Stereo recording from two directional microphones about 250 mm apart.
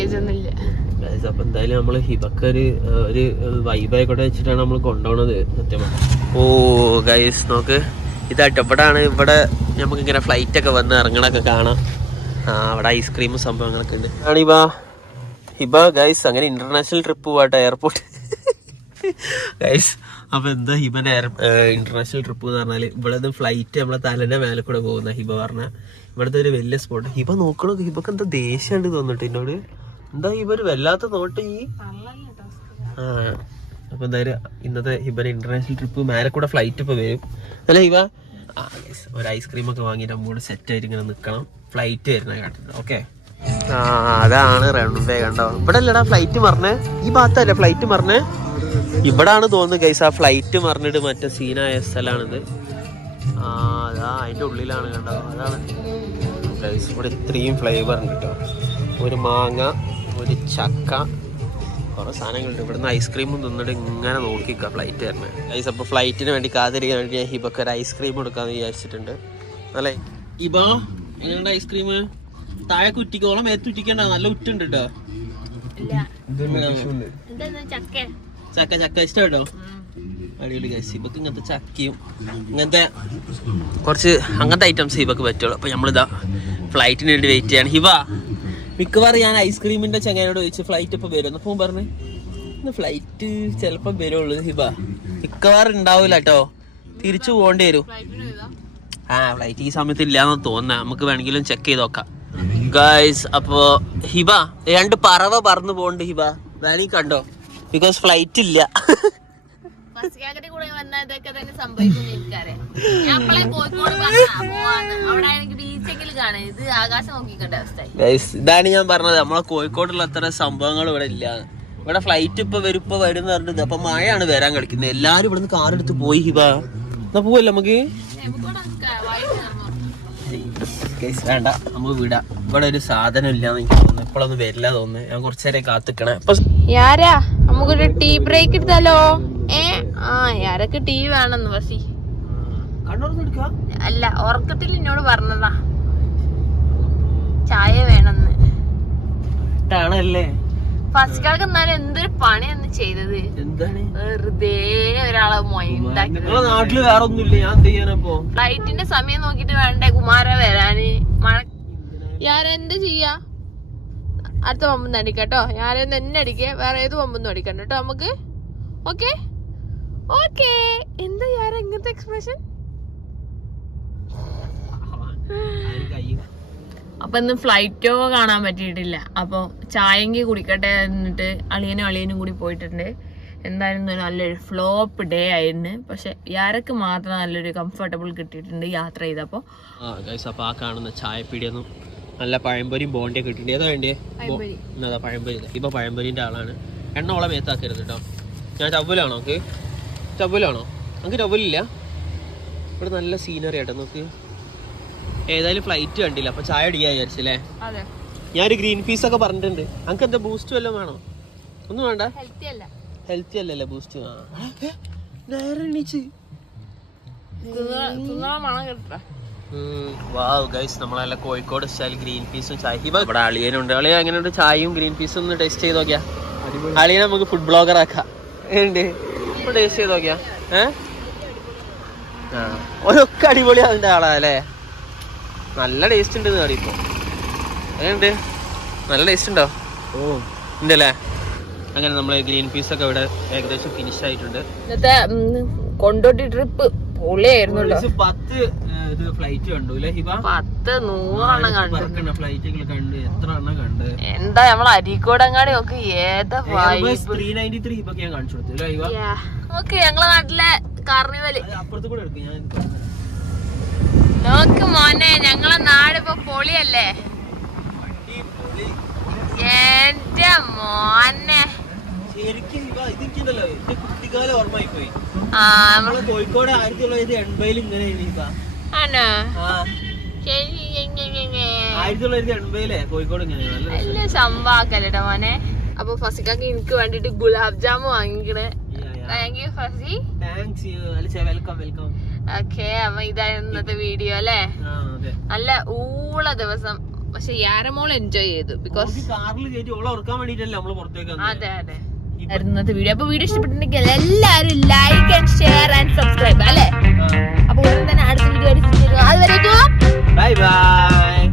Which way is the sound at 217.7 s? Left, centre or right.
Centre.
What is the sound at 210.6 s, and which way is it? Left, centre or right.
Speech, right.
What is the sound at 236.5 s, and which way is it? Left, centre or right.
Vehicle, right.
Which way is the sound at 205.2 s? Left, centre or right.
Centre.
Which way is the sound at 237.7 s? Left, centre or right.
Centre.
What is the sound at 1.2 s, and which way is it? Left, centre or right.
Speech, centre.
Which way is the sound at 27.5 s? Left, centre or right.
Centre.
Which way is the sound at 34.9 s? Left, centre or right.
Centre.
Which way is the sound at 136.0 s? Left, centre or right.
Centre.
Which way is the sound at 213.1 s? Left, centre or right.
Centre.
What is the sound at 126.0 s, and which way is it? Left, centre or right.
Speech, right.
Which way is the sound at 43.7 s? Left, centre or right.
Centre.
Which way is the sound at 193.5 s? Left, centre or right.
Centre.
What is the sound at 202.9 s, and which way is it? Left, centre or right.
Speech, right.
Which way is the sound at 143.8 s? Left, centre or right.
Centre.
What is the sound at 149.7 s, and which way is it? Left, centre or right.
Speech, centre.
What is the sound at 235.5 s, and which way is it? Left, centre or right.
Speech, centre.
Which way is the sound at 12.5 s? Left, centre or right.
Centre.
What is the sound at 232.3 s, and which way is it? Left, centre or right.
Speech, centre.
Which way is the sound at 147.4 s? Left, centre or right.
Centre.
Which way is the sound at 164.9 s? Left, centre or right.
Centre.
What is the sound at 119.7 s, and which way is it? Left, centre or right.
Speech, centre.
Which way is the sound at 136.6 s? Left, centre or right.
Centre.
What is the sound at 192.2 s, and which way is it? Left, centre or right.
Speech, centre.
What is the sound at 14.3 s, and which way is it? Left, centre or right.
Speech, centre.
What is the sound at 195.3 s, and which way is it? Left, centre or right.
Speech, centre.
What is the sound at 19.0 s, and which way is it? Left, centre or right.
Speech, centre.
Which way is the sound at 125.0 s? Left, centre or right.
Centre.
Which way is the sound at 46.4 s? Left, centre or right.
Centre.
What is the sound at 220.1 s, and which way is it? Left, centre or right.
Speech, centre.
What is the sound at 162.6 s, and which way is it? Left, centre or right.
Speech, centre.